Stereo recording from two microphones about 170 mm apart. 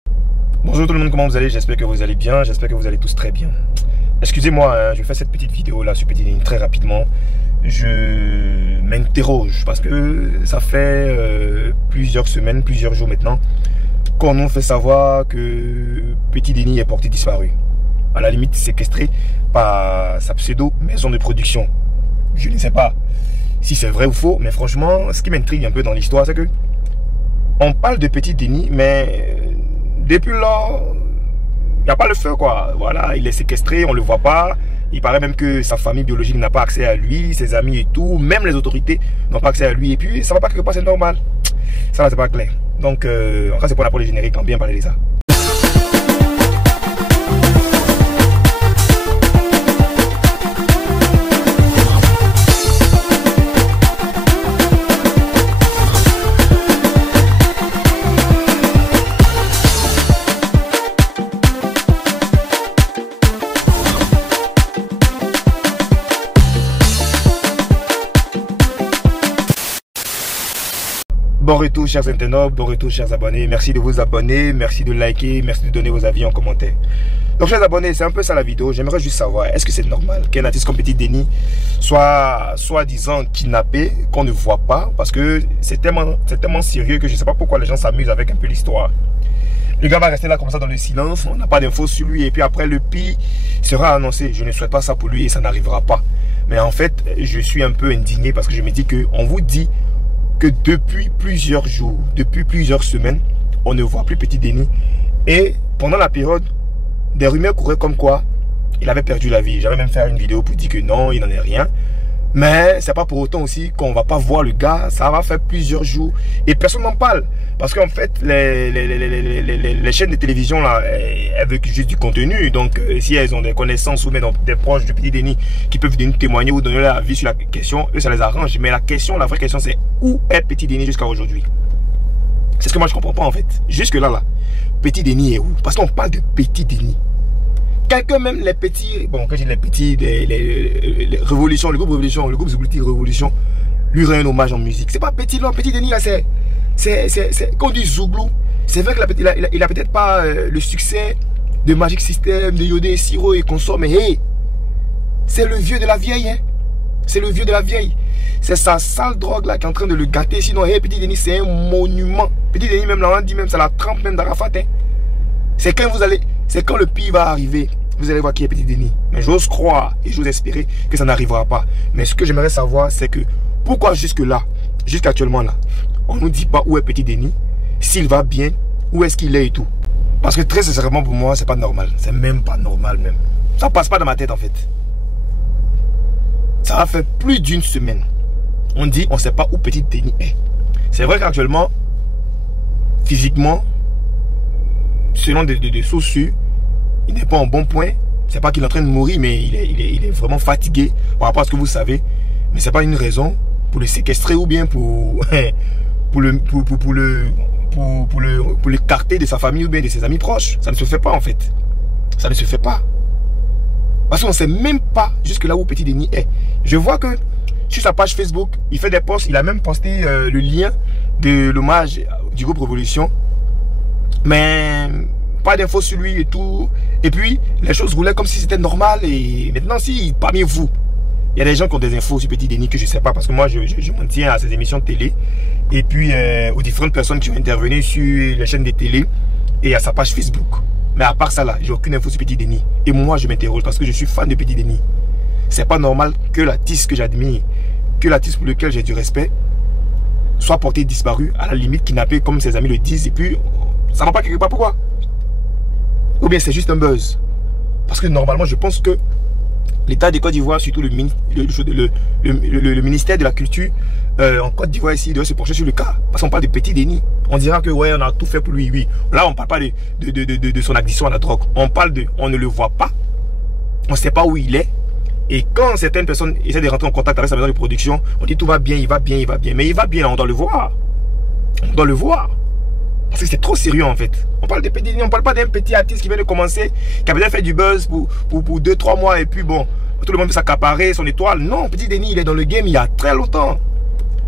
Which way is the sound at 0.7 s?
5° right (ahead or behind).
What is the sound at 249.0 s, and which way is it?
Vehicle, 5° right (ahead or behind).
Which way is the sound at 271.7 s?
5° right (ahead or behind).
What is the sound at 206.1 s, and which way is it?
Speech, 10° right (ahead or behind).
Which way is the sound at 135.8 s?
10° right (ahead or behind).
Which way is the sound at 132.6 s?
10° right (ahead or behind).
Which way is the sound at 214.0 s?
5° right (ahead or behind).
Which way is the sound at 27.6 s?
10° right (ahead or behind).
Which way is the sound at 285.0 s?
5° right (ahead or behind).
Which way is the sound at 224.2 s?
5° right (ahead or behind).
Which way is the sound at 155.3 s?
10° right (ahead or behind).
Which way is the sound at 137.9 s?
5° right (ahead or behind).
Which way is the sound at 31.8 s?
5° right (ahead or behind).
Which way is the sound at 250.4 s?
5° right (ahead or behind).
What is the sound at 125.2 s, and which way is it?
Speech, 5° right (ahead or behind).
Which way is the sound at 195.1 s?
10° right (ahead or behind).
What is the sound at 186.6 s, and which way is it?
Speech, 5° right (ahead or behind).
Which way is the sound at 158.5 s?
5° right (ahead or behind).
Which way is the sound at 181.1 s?
5° right (ahead or behind).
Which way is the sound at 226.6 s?
5° right (ahead or behind).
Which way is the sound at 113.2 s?
5° right (ahead or behind).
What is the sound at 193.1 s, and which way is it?
Speech, 5° right (ahead or behind).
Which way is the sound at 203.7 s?
5° right (ahead or behind).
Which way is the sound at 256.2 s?
5° right (ahead or behind).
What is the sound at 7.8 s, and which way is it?
Speech, 20° right (ahead or behind).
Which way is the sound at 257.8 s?
15° right (ahead or behind).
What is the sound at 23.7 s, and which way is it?
A man's voice, 10° right (ahead or behind).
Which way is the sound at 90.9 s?
10° right (ahead or behind).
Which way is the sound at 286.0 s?
5° right (ahead or behind).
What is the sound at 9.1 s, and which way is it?
Speech, 5° right (ahead or behind).